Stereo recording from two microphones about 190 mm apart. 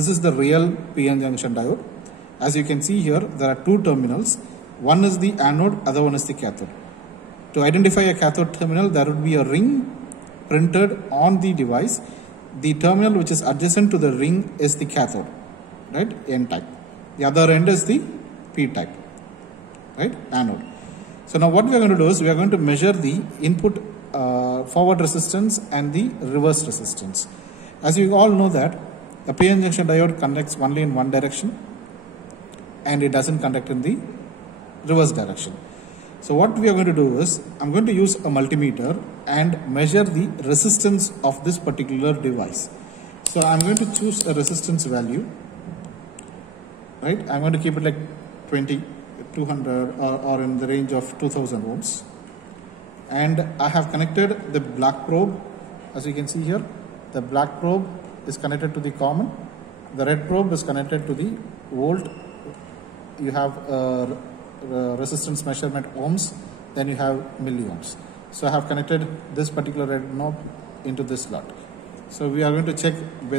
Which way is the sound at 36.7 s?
35° left (ahead or behind).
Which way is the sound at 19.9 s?
40° left (ahead or behind).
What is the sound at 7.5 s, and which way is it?
A woman's voice, 35° left (ahead or behind).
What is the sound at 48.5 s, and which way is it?
A woman's voice, 40° left (ahead or behind).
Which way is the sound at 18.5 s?
40° left (ahead or behind).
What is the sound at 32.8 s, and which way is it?
Speech, 35° left (ahead or behind).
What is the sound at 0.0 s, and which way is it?
A woman's voice, 35° left (ahead or behind).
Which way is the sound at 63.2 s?
25° left (ahead or behind).